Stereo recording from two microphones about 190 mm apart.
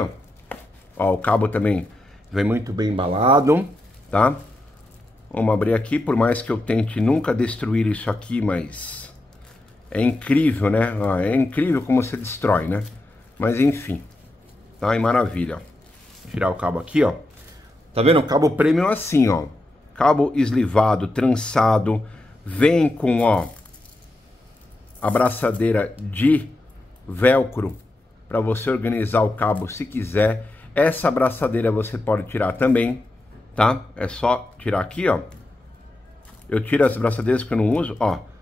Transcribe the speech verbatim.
Ó, o cabo também vem muito bem embalado, tá? Vamos abrir aqui, por mais que eu tente nunca destruir isso aqui, mas é incrível, né? Ó, é incrível como você destrói, né? Mas enfim, tá? E maravilha. Vou tirar o cabo aqui, ó. Tá vendo? O cabo premium assim, ó. Cabo eslivado, trançado. Vem com, ó, abraçadeira de velcro para você organizar o cabo se quiser. Essa abraçadeira você pode tirar também, tá? É só tirar aqui, ó. Eu tiro as abraçadeiras que eu não uso, ó.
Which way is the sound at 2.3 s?
5° right (ahead or behind).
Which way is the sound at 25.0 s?
10° left (ahead or behind).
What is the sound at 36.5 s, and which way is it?
Speech, 10° left (ahead or behind).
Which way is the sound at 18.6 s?
5° right (ahead or behind).